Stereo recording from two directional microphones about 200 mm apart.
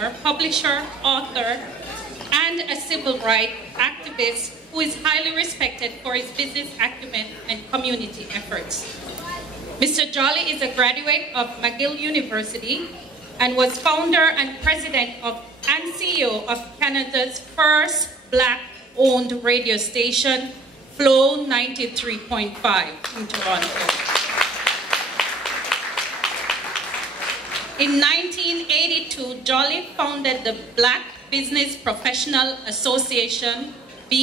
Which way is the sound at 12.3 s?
20° right (ahead or behind).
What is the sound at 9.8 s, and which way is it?
A woman's voice, 5° right (ahead or behind).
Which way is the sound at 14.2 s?
15° right (ahead or behind).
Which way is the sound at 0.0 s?
Centre (ahead or behind).